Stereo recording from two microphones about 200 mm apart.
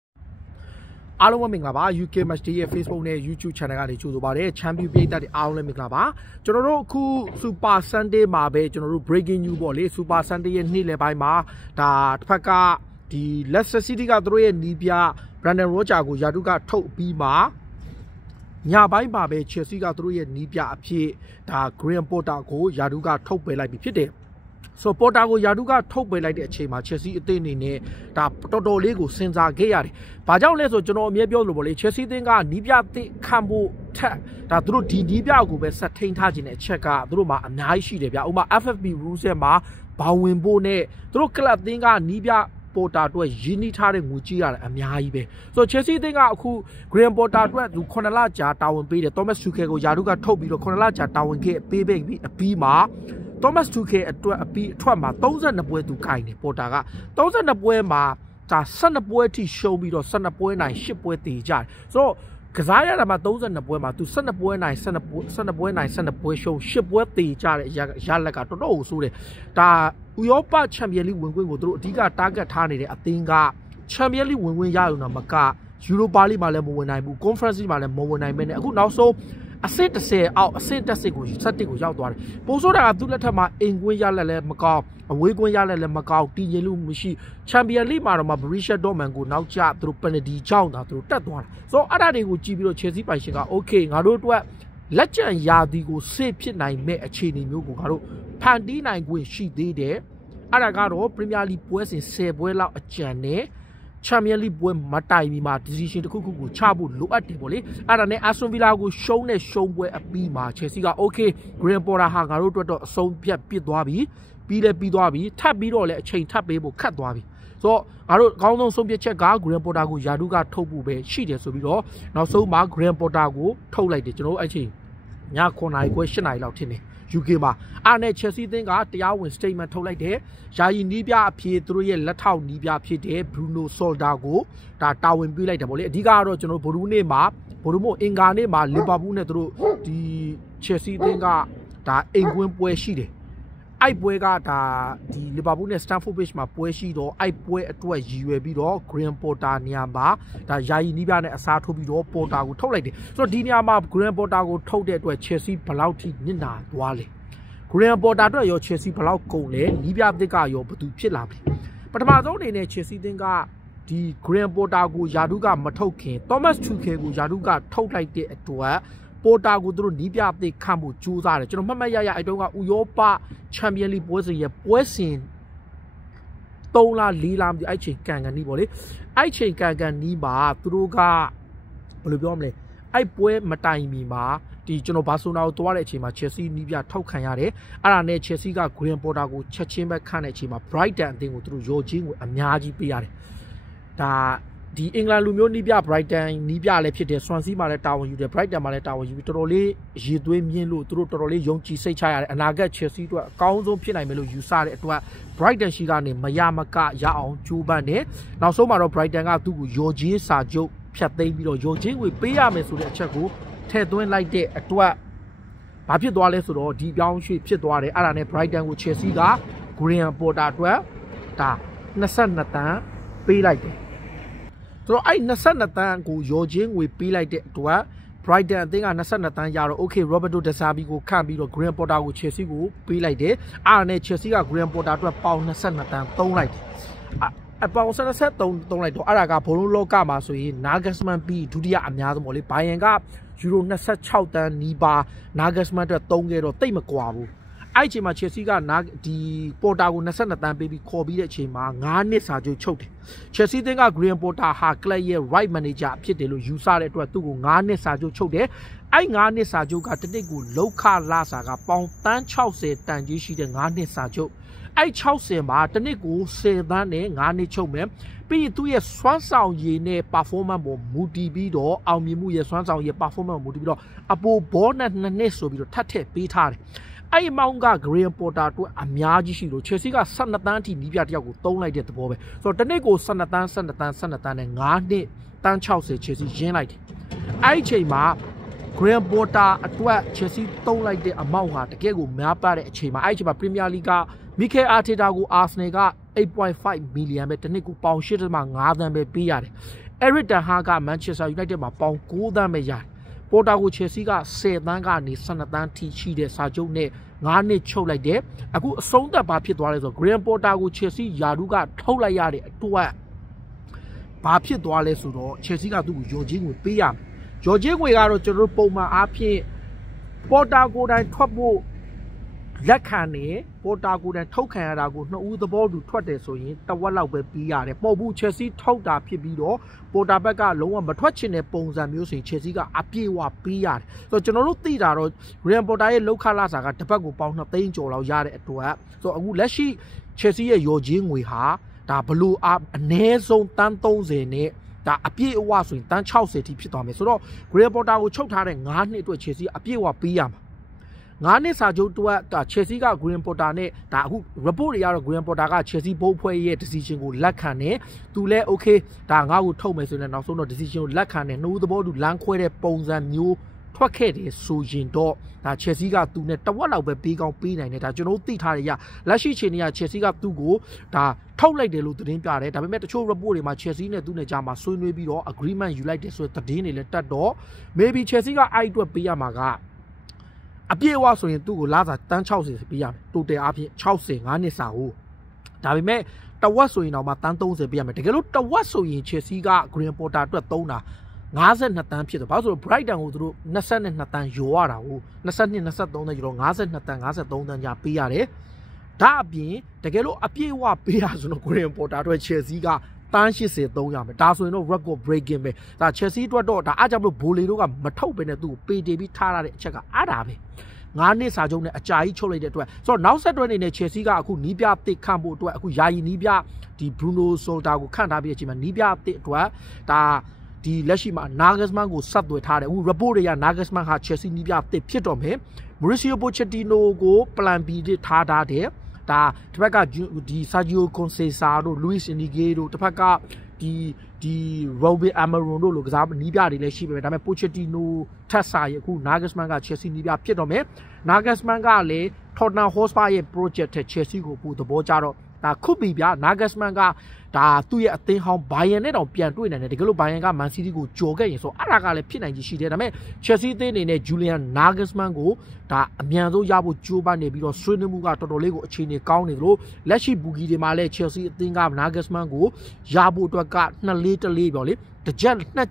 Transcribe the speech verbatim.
အားလုံးပဲမင်္ဂလာပါ U K Match Day ရဲ့ Facebook နဲ့ YouTube Channel ကနေကြိုဆိုပါတယ် Champion ပြည်သက်တွေအားလုံးလည်းမင်္ဂလာပါကျွန်တော်တို့အခု Super Sunday မှာပဲကျွန်တော်တို့ Breaking News ပေါ့လေ Super Sunday ရဲ့နေ့လယ်ပိုင်းမှာဒါတစ်ဖက်ကဒီ Leicester City ကသူတို့ရဲ့နီးပြ Brendan Rodgers ကိုယာတုကထုတ်ပြီးမှညပိုင်းမှာပဲ Chelsea ကသူတို့ရဲ့နီးပြအဖြစ်ဒါ Graham Potter ကိုယာတုကထုတ်ပယ်လိုက်ပြီးဖြစ်တယ်ဆို Potter ကိုယာတုကထုတ်ပယ်လိုက်တဲ့အချိန်မှာ Chelsea အသင်းအနေနဲ့ဒါတော်တော်လေးကိုစဉ်းစားခဲ့ရတယ်။ဘာကြောင့်လဲဆိုကျွန်တော်အမြဲပြောလို့ပေါ့လေ Chelsea အသင်းကနီးပြသစ်ခံဖို့ထက်ဒါသူတို့ဒီနီးပြကိုပဲဆက်ထိန်ထားခြင်းတဲ့အချက်ကသူတို့မှာအများကြီးရှိတယ်ဗျာ။ဥပမာ F F P rules ထဲမှာဘောင်ဝင်ဖို့နဲ့သူတို့ကလပ်အသင်းကနီးပြPotter အတွက်ရင်းနှီးထားတဲ့ငွေကြီးရတယ်အများကြီးပဲဆိုတော့ Chelsea အသင်းကအခု Graham Potter အတွက်သူခုနှစ်လကြာတာဝန်ပေးတယ် Thomas Tuchel ကိုယာတုကထုတ်ပြီးတော့ခုနှစ်လကြာတာဝန်ခဲ့ပေးပေးပြီးအပြီးမှာThomas Tuchel အတွက်အပြီးအထွက်မှာသုံးဆယ့်နှစ်ပွဲသူခိုင်းတယ် Potter ကသုံးဆယ့်နှစ်ပွဲမှာဒါဆယ့်နှစ်ပွဲထိရှုံးပြီးတော့ဆယ့်နှစ်ပွဲနိုင်ရှစ်ပွဲတည်ကြတယ်ဆိုတော့ကစားရတာမှာသုံးဆယ့်နှစ်ပွဲမှာသူဆယ့်နှစ်ပွဲနိုင်ဆယ့်နှစ်ပွဲဆယ့်နှစ်ပွဲနိုင်ဆယ့်နှစ်ပွဲရှုံးရှစ်ပွဲတည်ကြတဲ့ရလက်ကတော်တော်ကိုဆိုးတယ်ဒါဥရောပချန်ပီယံလိဝင်ခွင့်ကိုသူတို့အဓိက target ထားနေတဲ့အသင်းကချန်ပီယံလိဝင်ခွင့်ရရုံတော့မကယူရိုပါလိမှာလည်းမဝင်နိုင်ဘူး conference မှာလည်းမဝင်နိုင်ပဲနဲ့အခုနောက်ဆုံးအဆင့်တစ်ဆယ်အောက်အဆင့်တစ်ဆယ်ကိုဆယ့်တစ်ကိုရောက်သွားတယ်ပိုဆိုးတာကသူ့လက်ထက်မှာအင်ကွင်းရလက်လည်းမကောင်းအဝေးကွင်းရလက်လည်းမကောင်းတည်ငြိမ်လို့မရှိချန်ပီယံလိမှာတော့မှ Borussia Dortmund ကိုနောက်ကျသူတို့ penalty ကြောင့်သာသူတို့တက်သွားတာဆိုတော့အဲ့ဒါတွေကိုကြည့်ပြီးတော့ Chelsea ပိုင်ရှင်က okay ငါတို့အတွက်လက်ကျန်ရာသီကိုဆေးဖြစ်နိုင်မဲ့အခြေအနေမျိုးကိုငါတို့ဖန်တီးနိုင်ခွင့်ရှိသေးတယ်အဲ့ဒါကတော့ Premier League ပွဲစဉ်ဆယ်ပွဲလောက်အကျန်နဲ့ Champions League ပွဲမတိုင်မီမှာ decision တစ်ခုခုကိုချဖို့လိုအပ်တယ်ပေါ့လေအဲ့ဒါနဲ့ Aston Villa ကိုရှုံးနဲ့ရှုံးပွဲအပြီးမှာ Chelsea က okay Graham Potter ဟာငါတို့အတွက်တော့အဆုံးဖြတ်ပစ်သွားပြီပြီးလဲပြီးသွားပြီထပ်ပြီးတော့လည်းအချိန်ထပ်ပေးဖို့ခတ်သွားပြီဆိုတော့ငါတို့အကောင်းဆုံးဆုံးဖြတ်ချက်က Graham Potter ကိုယာတုကထုတ်ဖို့ပဲရှိတယ်ဆိုပြီးတော့နောက်ဆုံးမှာ Graham Potter ကိုထုတ်လိုက်တယ်ကျွန်တော်တို့အဲ့ချိန်ညခုနှစ်နာရီခွဲရှစ်နာရီလောက်ထင်တယ်U K မှာအဲ့နဲ့ Chelsea အသင်းကတရားဝင် statement ထုတ်လိုက်တယ်။ယာယီနီးပြအဖြစ်သူတို့ရဲ့လက်ထောက်နီးပြဖြစ်တဲ့ Bruno Solder ကိုဒါတာဝန်ပေးလိုက်တယ်ဗောလေ။အဓိကကတော့ကျွန်တော်ဗိုလ်မှူးနေ့မှာဗိုလ်မှူးအင်္ဂါနေ့မှာ Liverpool နဲ့သူတို့ဒီ Chelsea အသင်းကဒါအိမ်ကွင်းပွဲရှိတယ်။အဲ့ပွဲကဒါဒီ Liverpool နဲ့ Stamford Bridge မှာပွဲရှိတော့အဲ့ပွဲအတွက်ရည်ရွယ်ပြီးတော့ Graham Potter နေရာမှာဒါယာယီနီးပြနဲ့အစားထိုးပြီးတော့ Potter ကိုထုတ်လိုက်တယ်ဆိုတော့ဒီနေရာမှာ Graham Potter ကိုထုတ်တဲ့အတွက် Chelsea ဘယ်လောက်ထိနစ်နာသွားလဲ Graham Potter အတွက်ရော Chelsea ဘယ်လောက်ကုန်လဲနီးပြသစ်ကရောဘယ်သူဖြစ်လာပြီပထမဆုံးအနေနဲ့ Chelsea သင်းကဒီ Graham Potter ကိုယာတုကမထုတ်ခင် Thomas Tuchel ကိုယာတုကထုတ်လိုက်တဲ့အတွက်Potter ကိုသူတို့နီးပြအသစ်ခံဖို့ကြိုးစားတယ်ကျွန်တော်မှတ်မှတ်ရရအဲ့တုန်းကဥရောပချန်ပီယံလိပွဲစဉ်ရဲ့ပွဲစဉ်သုံးလလေးလမသိအဲ့ချိန်ကန်ကန်နီးပေါ့လေအဲ့ချိန်ကန်ကန်နီးမှာသူတို့ကဘယ်လိုပြောမလဲအဲ့ပွဲမတိုင်မီမှာဒီကျွန်တော်ဘာဆိုနာကိုသွားတဲ့အချိန်မှာ Chelsea နီးပြထောက်ခံရတယ်အဲ့ဒါနဲ့ Chelsea က Graham Potter ကိုချက်ချင်းပဲခန့်တဲ့အချိန်မှာ Brighton အသင်းကိုသူတို့ရောချင်းကိုအများကြီးပေးရတယ်ဒါဒီအင်္ဂလန်လူမျိုးနီးပြ Brighton နီးပြလည်းဖြစ်တယ် Swansea မှာလည်းတာဝန်ယူတယ် Brighton မှာလည်းတာဝန်ယူပြီးတော်တော်လေးရေသွေးမြင့်လို့သူတို့တော်တော်လေးယုံကြည်စိတ်ချရတယ်အနာဂတ် Chelsea အတွက်အကောင်းဆုံးဖြစ်နိုင်မယ်လို့ယူဆတဲ့အတွက် Brighton ရှိကနေမရမကရအောင်ကြိုးပမ်းတယ်နောက်ဆုံးမှာတော့ Brighton ကသူ့ကိုရောချင်းစာချုပ်ဖြတ်သိမ်းပြီးတော့ရောချင်းကိုပေးရမယ်ဆိုတဲ့အချက်ကိုထည့်သွင်းလိုက်တဲ့အတွက်ဘာဖြစ်သွားလဲဆိုတော့ဒီပြောင်းရွှေ့ဖြစ်သွားတယ်အဲ့ဒါနဲ့ Brighton ကို Chelsea က Graham Potter အတွက်ဒါနှစ်ဆယ့်နှစ်တန်းပေးလိုက်တယ်ဆိုတော့အဲ့နှစ်ဆယ့်နှစ်တန်းကိုရောချင်းငွေပေးလိုက်တဲ့အတွက် Brighton အသင်းကနှစ်ဆယ့်နှစ်တန်းရတော့ okay Roberto De Zerbi ကိုခန့်ပြီးတော့ Graham Potter ကို Chelsea ကိုပေးလိုက်တယ်အဲ့ဒါနဲ့ Chelsea က Graham Potter အတွက်ပေါင်နှစ်ဆယ့်နှစ်တန်းသုံးလိုက်တယ်အပေါင်ဆက်ဆက်သုံးသုံးလိုက်တော့အဲ့ဒါကဘောလုံးလောကမှာဆိုရင် Nagelsmann ပြီးဒုတိယအများဆုံးပေါ့လေဘိုင်ယန်ကယူရိုနှစ်ဆယ့်ခြောက်တန်းနီးပါး Nagelsmann အတွက်သုံးခဲ့တော့တိတ်မကွာဘူးအဲ့ဒီအချိန်မှာ Chelsea ကဒီ ပေါ်တာကိုနှစ်ဆယ့်နှစ်တန်းပေးပြီးခေါ်ပြီးတဲ့အချိန်မှာငါးနှစ်စာချုပ်ချုပ်တယ်။ Chelsea သင်းက Graham Potter ဟာ club ရဲ့ right manager ဖြစ်တယ်လို့ယူဆတဲ့အတွက်သူ့ကိုငါးနှစ်စာချုပ်ချုပ်တယ်။အဲ့ငါးနှစ်စာချုပ်ကတစ်နှစ်ကိုလောက်ခလာစာကပေါင်တန်း၆၀တန်ကြီးရှိတဲ့ငါးနှစ်စာချုပ်အဲ့၆၀မှာတစ်နှစ်ကိုဆယ်သန်းနဲ့ငါးနှစ်ချုပ်မယ်။ပြီးရင်သူ့ရဲ့စွမ်းဆောင်ရည်နဲ့ performance ပေါ်မူတည်ပြီးတော့အောင်မြင်မှုရဲ့စွမ်းဆောင်ရည် performance ပေါ်မူတည်ပြီးတော့အပိုဘောနဲ့နှစ်နှစ်ဆိုပြီးတော့ထပ်ထည့်ပေးထားတယ်။အဲ့အမောင်းက Graham Potter အတွက်အများကြီးရှိလို့ Chelsea ကဆယ့်နှစ်တန်းအထိနီးပြတယောက်ကိုသုံးလိုက်တဲ့သဘောပဲဆိုတော့တစ်နှစ်ကိုဆယ့်နှစ်တန်းဆယ့်နှစ်တန်းဆယ့်နှစ်တန်းနဲ့ငါးနှစ်တန်း၆၀ Chelsea ရင်းလိုက်တယ်အဲ့ဒီချိန်မှာ Graham Potter အတွက် Chelsea သုံးလိုက်တဲ့အမောင်းဟာတကယ်ကိုများပါတဲ့အချိန်မှာအဲ့ဒီချိန်မှာ Premier League က Mikel Arteta ကို Arsenal က eight point five million ပဲတစ်နှစ်ကိုပေါင် eight point five သန်းပဲပေးရတယ် Eric Ten Hag က Manchester United မှာပေါင်nineသန်းပဲရတယ် Potter ကို Chelsea ကtenသန်းကနေtwelveသန်းထိရှိတဲ့စာချုပ်နဲ့ငါးနှစ်ချုပ်လိုက်တယ်အခုအဆုံးသတ်ပါဖြစ်သွားလဲဆိုတော့ Graham Potter ကို Chelsea ယာဒူးကထုတ်လိုက်ရတဲ့အတွက်ဘာဖြစ်သွားလဲဆိုတော့ Chelsea ကသူ့ကိုရော်ချင်းကိုပေးရမယ်ရော်ချင်းကိုကတော့ကျွန်တော်တို့ပုံမှန်အားဖြင့် Potter ကိုတိုင်ထွက်ဖို့လက်ခံနေ Potter ကိုတိုင်ထုတ်ခံရတာကိုနှစ်ဦးသဘောတူထွက်တယ်ဆိုရင်တဝက်လောက်ပဲပေးရတယ်မဟုတ်ဘူး Chelsea ထုတ်တာဖြစ်ပြီးတော့ Potter ဘက်ကလုံးဝမထွက်ချင်တဲ့ပုံစံမျိုးဆိုရင် Chelsea ကအပြေအဝပေးရတယ်ဆိုတော့ကျွန်တော်တို့သိတာတော့ Graham Potter ရဲ့လောက်ခလာစာကတစ်ပတ်ကိုပေါင်twoသိန်းကျော်လောက်ရတဲ့အတွက်ဆိုတော့အခုလက်ရှိ Chelsea ရဲ့ရော်ချင်းငွေဟာဒါဘလို့အနည်းဆုံးတန်းthirtyနဲ့ဒါအပြည့်အဝဆိုရင်တန်းsixtyထိဖြစ်သွားမယ်ဆိုတော့ Graham Potter ကိုချုပ်ထားတဲ့ငါးနှစ်အတွက် Chelsea အပြည့်အဝပေးရမှာငါးနှစ်စာချုပ်အတွက်က Chelsea က Graham Potter နဲ့ဒါအခု report တွေကတော့ Graham Potter က Chelsea ဘုတ်ဖွဲ့ရဲ့ decision ကိုလက်ခံတယ်သူလည်း okay ဒါငါ့ကိုထုတ်မယ်ဆိုရင်နောက်ဆုံးတော့ decision ကိုလက်ခံတယ်နှုတ်သဘောတူလမ်းခွဲတဲ့ပုံစံမျိုးထွက်ခဲ့တယ်ဆိုရင်တော့ဒါ Chelsea ကသူနဲ့တဝက်လောက်ပဲပေးကောင်းပေးနိုင်တယ်ဒါကျွန်တော်သိထားရရလက်ရှိချိန်က Chelsea ကသူ့ကိုဒါထုတ်လိုက်တယ်လို့သတင်းပြတယ်ဒါပေမဲ့တချို့ report တွေမှာ Chelsea နဲ့သူနဲ့ကြားမှာဆွေးနွေးပြီးတော့ agreement ယူလိုက်တယ်ဆိုတဲ့သတင်းတွေလည်းတက်တော့ maybe Chelsea ကအဲ့အတွက်ပေးရမှာကအပြည့်အဝဆိုရင်သူ့ကိုလာစာတန်းsixtyပေးရမယ် total အပြင်sixtyငါးနှစ်စာကိုဒါပေမဲ့တဝက်ဆိုရင်တော့မှတန်းthirtyပေးရမယ်တကယ်လို့တဝက်ဆိုရင် Chelsea က Graham Potter အတွက်သုံးတာfifty-twoတန်းဖြစ်တယ်ဘာလို့ဆိုတော့ Brighton ကိုသူတို့twenty-twoတန်းရောရတာကိုtwenty-two twenty-threeတန်းကျတော့fifty-twoတန်းfifty-threeတန်းကြာပေးရတယ်ဒါအပြင်တကယ်လို့အပြည့်အဝပေးရဆိုတော့ Graham Potter အတွက် Chelsea ကတန်းeightyသုံးရမယ်ဒါဆိုရင်တော့ record breaking ပဲဒါ Chelsea အတွက်တော့ဒါအားကြောင့်လို့ဘိုလီတို့ကမထုတ်ဘဲနဲ့သူ့ကိုပေးတည်ပြီးထားရတဲ့အချက်ကအားတာပဲငါးနှစ်စာချုပ်နဲ့အကြာကြီးချုပ်လိုက်တဲ့အတွက်ဆိုတော့နောက်ဆက်တွဲအနေနဲ့ Chelsea ကအခုနီးပြတစ်ခန့်ဖို့အတွက်အခုယာယီနီးပြဒီ Bruno Solder ကိုခန့်ထားပြီးတဲ့အချိန်မှာနီးပြတစ်အတွက်ဒါဒီလက်ရှိမှာ Nagelsmann ကိုဆက်သွယ်ထားတယ်အခု report တွေက Nagelsmann ဟာ Chelsea နီးပြတစ်ဖြစ်တော့မယ် Mauricio Pochettino ကို plan B တွေထားထားတယ်ဒါတစ်ဖက်ကဒီ Sergio Conceição တို့ Luis Enrique တို့တစ်ဖက်ကဒီဒီ Ruben Amorim တို့လိုကစားနီးပြတွေလည်းရှိပဲဒါပေမဲ့ Pochettino ထက်စာရအခု Nagelsmann က Chelsea နီးပြဖြစ်တော့မယ် Nagelsmann ကလည်း Tottenham Hotspur ရဲ့ project ထက် Chelsea ကိုပို့သဘောကျတော့ဒါခုပြီဗျာ Nagelsmann ကဒါသူ့ရဲ့အသင်းဟောင်း Bayern နဲ့တောင်ပြန်တွေ့နိုင်တယ်တကယ်လို့ Bayern က Man City ကိုကြော်ခဲ့ရင်ဆိုအဲ့ဒါကလည်းဖြစ်နိုင်ကြီးရှိတယ်ဒါပေမဲ့ Chelsea အသင်းအနေနဲ့ Julian Nagelsmann ကိုဒါအမြန်ဆုံးရဖို့ကြိုးပမ်းနေပြီးတော့ဆွေးနွေးမှုကတော်တော်လေးကိုအခြေအနေကောင်းနေသလိုလက်ရှိဘူဂီတွေမှာလည်း Chelsea အသင်းက Nagelsmann ကိုရဖို့အတွက်ကနှစ်လေးတလေးပြောလေတစ်ချက်နှစ်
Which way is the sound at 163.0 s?
10° left (ahead or behind).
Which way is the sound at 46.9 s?
10° left (ahead or behind).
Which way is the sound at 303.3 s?
5° left (ahead or behind).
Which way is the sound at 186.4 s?
5° left (ahead or behind).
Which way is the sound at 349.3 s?
5° left (ahead or behind).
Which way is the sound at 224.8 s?
5° left (ahead or behind).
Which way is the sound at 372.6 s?
Centre (ahead or behind).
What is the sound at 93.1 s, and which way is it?
A man's voice, 5° left (ahead or behind).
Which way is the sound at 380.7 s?
Centre (ahead or behind).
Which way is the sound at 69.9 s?
5° left (ahead or behind).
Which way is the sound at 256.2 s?
5° left (ahead or behind).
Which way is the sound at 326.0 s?
5° left (ahead or behind).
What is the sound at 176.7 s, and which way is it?
Speech, 5° left (ahead or behind).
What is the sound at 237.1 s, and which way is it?
Speech, 10° left (ahead or behind).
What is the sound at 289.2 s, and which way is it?
Speech, 5° left (ahead or behind).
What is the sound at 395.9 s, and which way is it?
Speech, 5° left (ahead or behind).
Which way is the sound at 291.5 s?
5° left (ahead or behind).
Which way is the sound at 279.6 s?
5° left (ahead or behind).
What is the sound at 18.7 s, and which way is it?
Speech, 5° left (ahead or behind).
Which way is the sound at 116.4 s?
5° left (ahead or behind).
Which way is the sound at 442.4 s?
5° left (ahead or behind).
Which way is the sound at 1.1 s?
10° left (ahead or behind).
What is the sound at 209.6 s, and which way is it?
Speech, 5° left (ahead or behind).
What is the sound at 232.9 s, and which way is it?
Speech, 5° left (ahead or behind).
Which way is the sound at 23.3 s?
5° left (ahead or behind).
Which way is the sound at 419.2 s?
5° left (ahead or behind).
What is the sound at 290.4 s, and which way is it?
Speech, 20° left (ahead or behind).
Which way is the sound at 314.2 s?
5° left (ahead or behind).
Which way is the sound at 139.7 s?
5° left (ahead or behind).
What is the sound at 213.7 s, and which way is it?
Speech, 5° left (ahead or behind).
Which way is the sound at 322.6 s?
10° left (ahead or behind).